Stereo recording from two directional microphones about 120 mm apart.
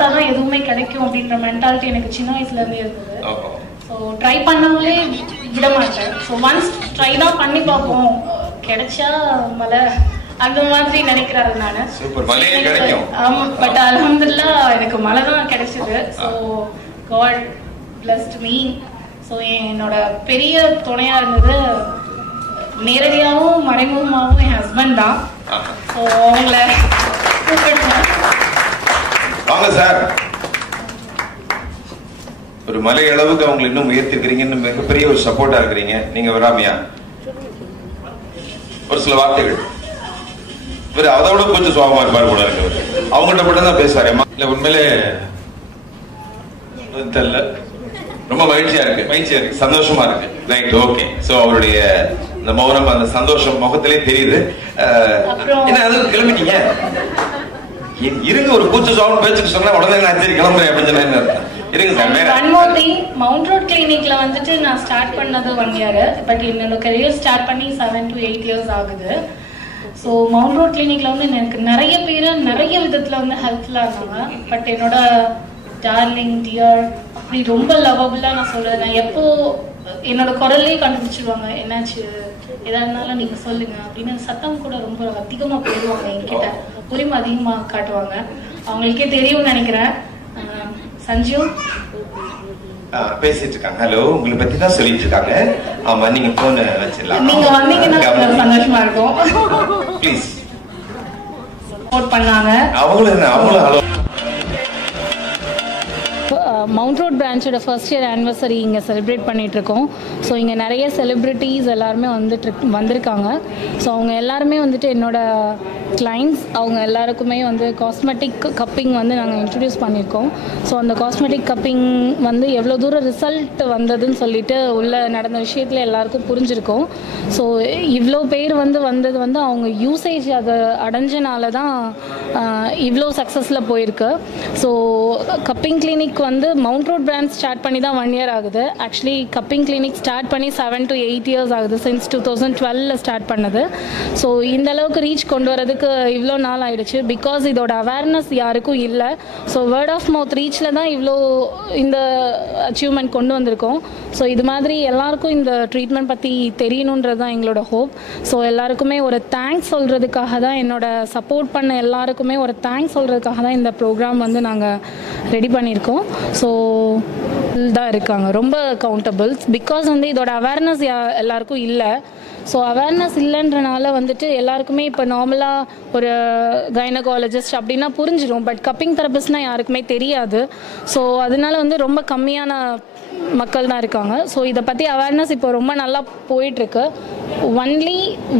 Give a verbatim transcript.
தான் எதுவுமே கிடைக்கும் அப்படின்ற மென்டாலிட்டி எனக்கு சின்ன வயசுல இருந்தே இருந்தது. ஸோ ட்ரை பண்ணாமலே விட மாட்டேன். ஸோ ஒன்ஸ் ட்ரை தான் பண்ணி பார்ப்போம், கிடைச்சா மலை அந்த மாதிரி நினைக்கிறாரு நானு. ஆமா, பட் அல்ஹம்துலில்லாஹ் எனக்கு மலை தான் கிடைச்சது. So God blessed me. So என்னோட பெரிய துணையா இருந்தது நேரடியாகவும் மறைமுகமாகவும் என் ஹஸ்பண்ட் தான். ஸோ அவங்கள வாங்க சார், ஒரு மலை அளவுக்கு அவங்க இன்னும் உயர்த்திருக்கிறீங்க, இன்னும் மிகப்பெரிய ஒரு சப்போர்ட்டா இருக்கிறீங்க. நீங்க வராமையா ஒரு சில வார்த்தைகள் இவர் அதோட கொஞ்சம் சுவாபமா இருப்பாரு கூட இருக்கு. அவங்கள்ட்ட மட்டும் தான் பேசுறாருமா இல்ல? உண்மையிலே தெரியல, ரொம்ப மகிழ்ச்சியா இருக்கு, மகிழ்ச்சியா இருக்கு, சந்தோஷமா இருக்கு. Right, okay. சோ அவருடைய இந்த மௌனம், அந்த சந்தோஷம் முகத்திலே தெரியுது. என்ன அது கிளம்பிட்டீங்க? இருங்க, ஒரு கூச்ச சுவாபம் பேச்சுக்கு சொன்னா உடனே நான் சரி கிளம்புறேன் அப்படின்னு சொன்னேன். இருங்க sir. One more thing, mount road கிளினிக்ல வந்துட்டு நான் ஸ்டார்ட் பண்ணது ஒன் இயர், பட் என்னோட கரியர் ஸ்டார்ட் பண்ணி செவன் டு எயிட் இயர்ஸ் ஆகுது. ஸோ மவுண்ட் ரோட் கிளினிக்ல வந்து எனக்கு நிறைய பேர் நிறைய விதத்துல வந்து ஹெல்ப்ஃபுல்லா இருந்தாங்க. பட் என்னோட டார்லிங் டியர் அப்படி ரொம்ப லவபிளா நான் சொல்றேன். நான் எப்போ என்னோட குரல்லே கண்டுபிடிச்சிருவாங்க, என்னாச்சு எதா இருந்தாலும் நீங்க சொல்லுங்க அப்படின்னு. சத்தம் கூட ரொம்ப அதிகமா போயிடுவாங்க என்கிட்ட, உரிமை அதிகமா காட்டுவாங்க. அவங்களுக்கே தெரியும்னு நினைக்கிறேன். சஞ்சு பேசிட்டு இருக்காங்க. ஹலோ, உங்களை பத்தி தான் சொல்லிட்டு இருக்காங்க. ஆமா, நீங்க போன் வச்சிடலாம். நீங்க வந்தீங்கன்னா சந்தோஷமா இருக்கும். ப்ளீஸ் சப்போர்ட் பண்ணாங்க அவங்களும் அவங்களும். Hello, mount road பிரான்ச்சோட first year anniversary இங்கே செலிப்ரேட் பண்ணிகிட்ருக்கோம். ஸோ இங்கே நிறைய செலிப்ரிட்டிஸ் எல்லாருமே வந்துட்டு வந்திருக்காங்க. ஸோ அவங்க எல்லாருமே வந்துட்டு என்னோடய கிளைண்ட்ஸ். அவங்க எல்லாருக்குமே வந்து காஸ்மெட்டிக் கப்பிங் வந்து நாங்கள் இன்ட்ரடியூஸ் பண்ணியிருக்கோம். ஸோ அந்த காஸ்மெட்டிக் கப்பிங் வந்து எவ்வளோ தூரம் ரிசல்ட் வந்ததுன்னு சொல்லிட்டு உள்ள நடந்த விஷயத்தில் எல்லாருக்கும் புரிஞ்சிருக்கும். ஸோ இவ்வளோ பேர் வந்து வந்தது வந்து அவங்க யூசேஜ் அதை அடைஞ்சனால தான் இவ்வளோ சக்ஸஸில் போயிருக்கு. ஸோ கப்பிங் கிளினிக் வந்து மவுண்ட் ரோட் பிரான்ச் ஸ்டார்ட் பண்ணி தான் ஒன் இயர் ஆகுது. ஆக்சுவலி கப்பிங் கிளினிக் ஸ்டார்ட் பண்ணி செவன் டு எயிட் இயர்ஸ் ஆகுது. சின்ஸ் டூ தௌசண்ட் டுவெல்ல ஸ்டார்ட் பண்ணது. ஸோ இந்த அளவுக்கு ரீச் கொண்டு வரதுக்கு இவ்வளோ நாள் ஆயிடுச்சு. பிகாஸ் இதோட அவேர்னஸ் யாருக்கும் இல்லை. ஸோ வேர்ட் ஆஃப் மவுத் ரீச்சில் தான் இவ்வளோ இந்த அச்சீவ்மெண்ட் கொண்டு வந்திருக்கோம். ஸோ இது மாதிரி எல்லாருக்கும் இந்த ட்ரீட்மெண்ட் பற்றி தெரியணுன்றது தான் எங்களோட ஹோப். ஸோ எல்லாருக்குமே ஒரு தேங்க்ஸ் சொல்கிறதுக்காக தான், என்னோட சப்போர்ட் பண்ண எல்லாருக்குமே ஒரு தேங்க்ஸ் சொல்கிறதுக்காக தான் இந்த ப்ரோக்ராம் வந்து நாங்கள் ரெடி பண்ணியிருக்கோம். ஸோ தான் இருக்காங்க ரொம்ப கவுண்டபிள்ஸ். பிகாஸ் வந்து இதோட அவேர்னஸ் எல்லாருக்கும் இல்லை. ஸோ அவேர்னஸ் இல்லைன்றனால வந்துட்டு எல்லாருக்குமே இப்போ நார்மலாக ஒரு கைனகாலஜிஸ்ட் அப்படின்னா புரிஞ்சிடும். பட் கப்பிங் தெரபிஸ்ட்னால் யாருக்குமே தெரியாது. ஸோ அதனால வந்து ரொம்ப கம்மியான மக்கள் தான் இருக்காங்க. ஸோ இதை பற்றி அவேர்னஸ் இப்போ ரொம்ப நல்லா போயிட்டுருக்கு. ஒன்லி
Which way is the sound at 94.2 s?
25° right (ahead or behind).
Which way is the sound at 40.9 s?
25° right (ahead or behind).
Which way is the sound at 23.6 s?
25° right (ahead or behind).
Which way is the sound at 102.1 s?
25° right (ahead or behind).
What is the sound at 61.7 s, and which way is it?
A woman's voice, 30° right (ahead or behind).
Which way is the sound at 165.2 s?
15° left (ahead or behind).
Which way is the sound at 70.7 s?
25° right (ahead or behind).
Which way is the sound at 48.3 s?
25° right (ahead or behind).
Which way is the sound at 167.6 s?
15° left (ahead or behind).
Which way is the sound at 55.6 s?
25° right (ahead or behind).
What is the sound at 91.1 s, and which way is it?
A woman's voice, 25° right (ahead or behind).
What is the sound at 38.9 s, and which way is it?
A man's voice, 25° right (ahead or behind).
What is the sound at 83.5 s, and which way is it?
A woman's voice, 20° right (ahead or behind).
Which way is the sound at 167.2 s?
25° left (ahead or behind).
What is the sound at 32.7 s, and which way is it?
A man's voice, 25° right (ahead or behind).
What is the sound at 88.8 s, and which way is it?
A woman's voice, 25° right (ahead or behind).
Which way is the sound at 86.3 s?
25° right (ahead or behind).